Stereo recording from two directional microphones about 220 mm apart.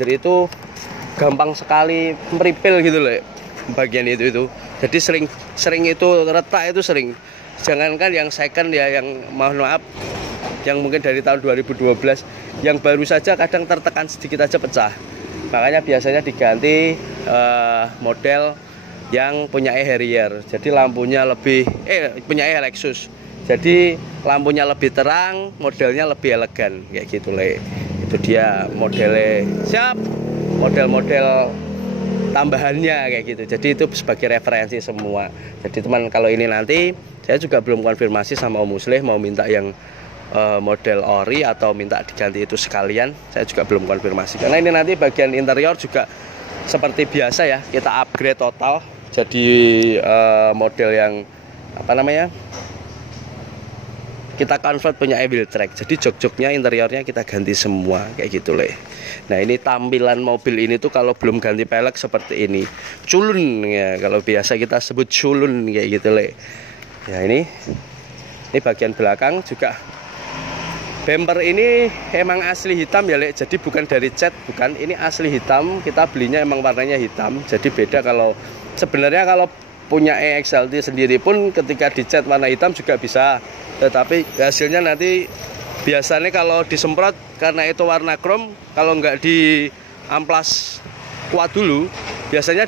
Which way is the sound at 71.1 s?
50° right (ahead or behind).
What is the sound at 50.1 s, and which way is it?
Speech, 45° right (ahead or behind).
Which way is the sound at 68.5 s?
50° right (ahead or behind).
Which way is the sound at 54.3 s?
50° right (ahead or behind).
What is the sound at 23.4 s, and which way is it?
Speech, 45° right (ahead or behind).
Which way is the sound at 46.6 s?
40° right (ahead or behind).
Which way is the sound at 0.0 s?
50° right (ahead or behind).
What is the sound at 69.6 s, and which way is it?
Speech, 50° right (ahead or behind).